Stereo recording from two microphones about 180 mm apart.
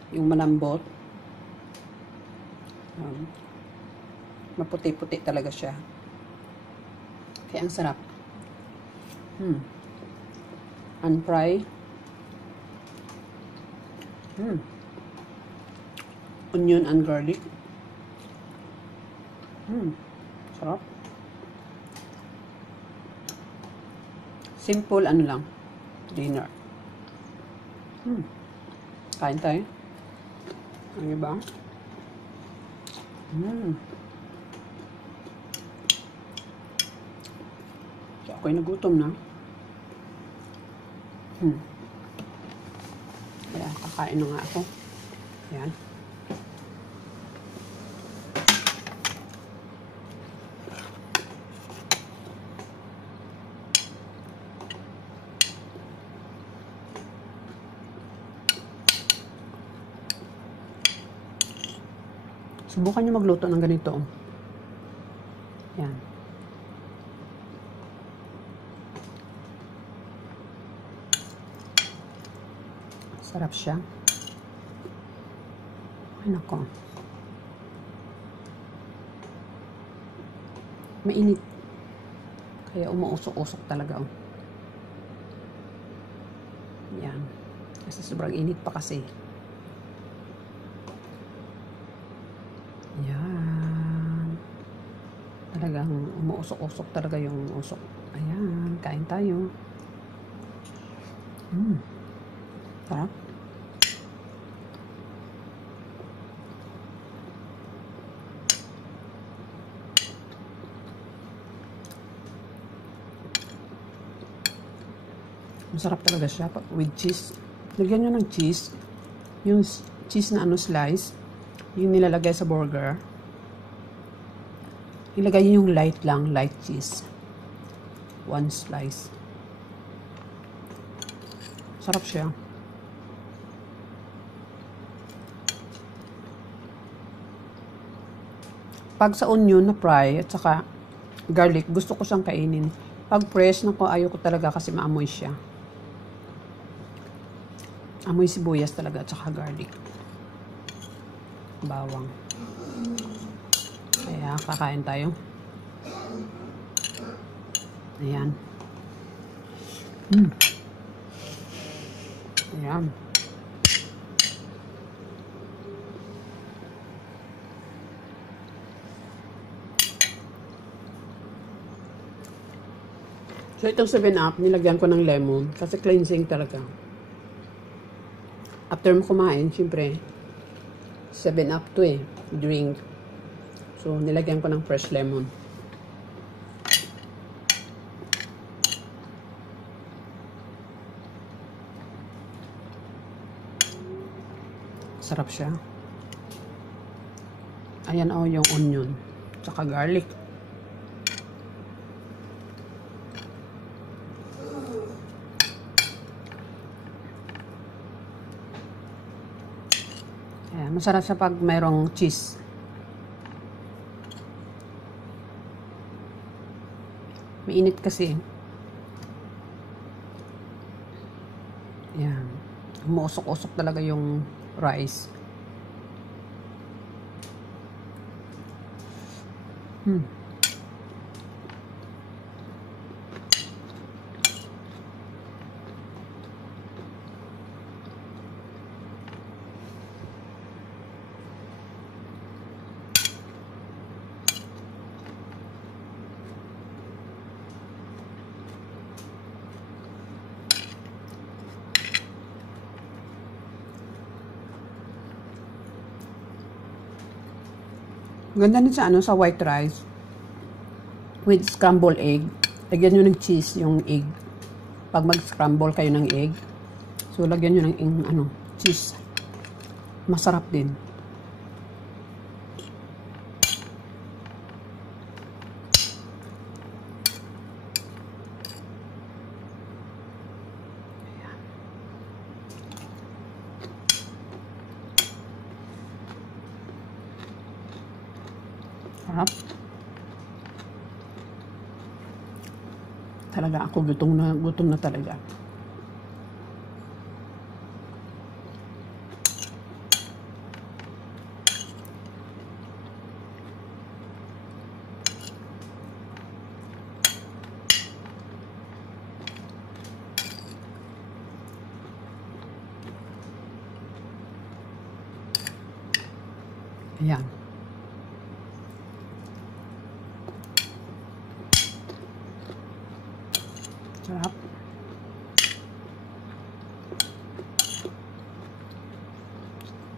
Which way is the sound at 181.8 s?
20° right (ahead or behind).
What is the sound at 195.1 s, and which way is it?
A woman's voice, 5° right (ahead or behind).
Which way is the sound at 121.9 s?
Centre (ahead or behind).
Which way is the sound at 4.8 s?
5° left (ahead or behind).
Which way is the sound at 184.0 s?
10° right (ahead or behind).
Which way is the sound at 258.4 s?
5° left (ahead or behind).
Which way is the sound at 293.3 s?
10° left (ahead or behind).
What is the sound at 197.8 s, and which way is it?
Speech, 5° right (ahead or behind).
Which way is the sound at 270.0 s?
10° left (ahead or behind).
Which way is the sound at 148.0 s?
Centre (ahead or behind).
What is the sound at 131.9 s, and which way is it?
A woman's voice, 5° left (ahead or behind).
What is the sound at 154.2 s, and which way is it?
Speech, centre (ahead or behind).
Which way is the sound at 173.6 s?
10° right (ahead or behind).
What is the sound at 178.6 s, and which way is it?
Speech, 15° right (ahead or behind).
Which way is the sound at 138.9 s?
Centre (ahead or behind).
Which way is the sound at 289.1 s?
Centre (ahead or behind).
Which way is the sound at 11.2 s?
5° left (ahead or behind).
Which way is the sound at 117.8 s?
Centre (ahead or behind).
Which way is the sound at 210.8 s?
Centre (ahead or behind).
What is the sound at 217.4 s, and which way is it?
A woman's voice, 10° right (ahead or behind).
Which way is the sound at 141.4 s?
Centre (ahead or behind).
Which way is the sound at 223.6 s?
5° right (ahead or behind).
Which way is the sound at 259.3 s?
10° left (ahead or behind).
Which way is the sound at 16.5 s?
5° left (ahead or behind).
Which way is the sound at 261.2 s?
10° left (ahead or behind).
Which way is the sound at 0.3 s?
Centre (ahead or behind).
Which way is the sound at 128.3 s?
Centre (ahead or behind).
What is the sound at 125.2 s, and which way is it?
A woman's voice, centre (ahead or behind).